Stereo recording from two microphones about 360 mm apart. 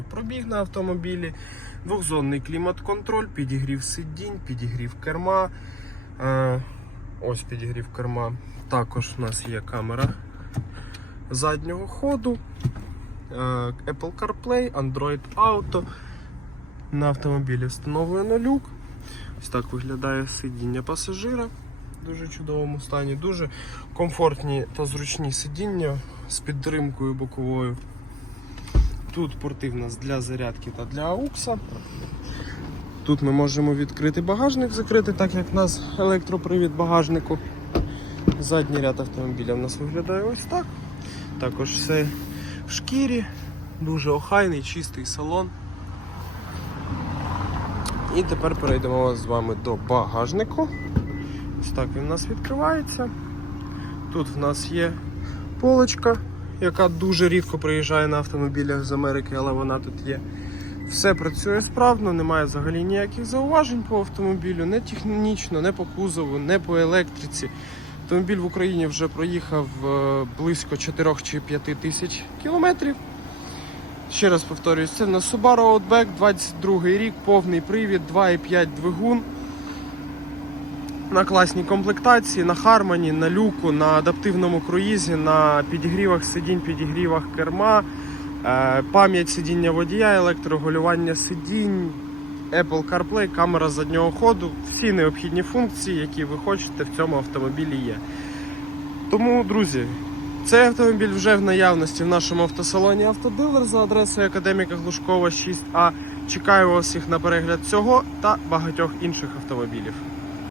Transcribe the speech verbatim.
пробіг на автомобілі, двохзонний клімат-контроль, підігрів сидінь, підігрів керма. Ось підігрів керма. Також у нас є камера заднього ходу, Apple CarPlay, Android Auto. На автомобілі встановлено люк. Ось так виглядає сидіння пасажира. В дуже чудовому стані. Дуже комфортні та зручні сидіння з підтримкою боковою. Тут порти в нас для зарядки та для аукса. Тут ми можемо відкрити багажник, закрити, так як у нас електропривід багажнику. Задній ряд автомобіля в нас виглядає ось так. Також все в шкірі, дуже охайний, чистий салон. І тепер перейдемо з вами до багажнику. Ось так він у нас відкривається. Тут в нас є полочка, яка дуже рідко приїжджає на автомобілях з Америки, але вона тут є. Все працює справно, немає взагалі ніяких зауважень по автомобілю, не технічно, не по кузову, не по електриці. Автомобіль в Україні вже проїхав близько чотири чи п'ять тисяч кілометрів. Ще раз повторюю, це в нас Subaru Outback, двадцять другий рік, повний привід, два і п'ять двигун. На класній комплектації, на Harmony, на люку, на адаптивному круїзі, на підігрівах сидінь, підігрівах керма, пам'ять сидіння водія, електрорегулювання сидінь, Apple CarPlay, камера заднього ходу. Всі необхідні функції, які ви хочете, в цьому автомобілі є. Тому, друзі, цей автомобіль вже в наявності в нашому автосалоні «Автодилер» за адресою Академіка Глушкова, шість А. Чекаю вас всіх на перегляд цього та багатьох інших автомобілів.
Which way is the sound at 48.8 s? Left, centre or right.
Centre.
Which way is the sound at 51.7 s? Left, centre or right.
Centre.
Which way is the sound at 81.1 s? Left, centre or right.
Centre.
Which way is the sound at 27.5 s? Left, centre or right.
Right.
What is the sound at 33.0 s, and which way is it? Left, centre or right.
Speech, centre.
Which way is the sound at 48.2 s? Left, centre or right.
Centre.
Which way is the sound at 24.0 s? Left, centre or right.
Centre.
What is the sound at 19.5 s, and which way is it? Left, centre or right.
Speech, centre.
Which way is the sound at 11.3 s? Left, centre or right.
Centre.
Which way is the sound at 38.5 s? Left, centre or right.
Centre.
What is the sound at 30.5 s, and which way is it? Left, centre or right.
Speech, centre.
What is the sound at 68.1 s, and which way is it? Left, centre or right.
Speech, centre.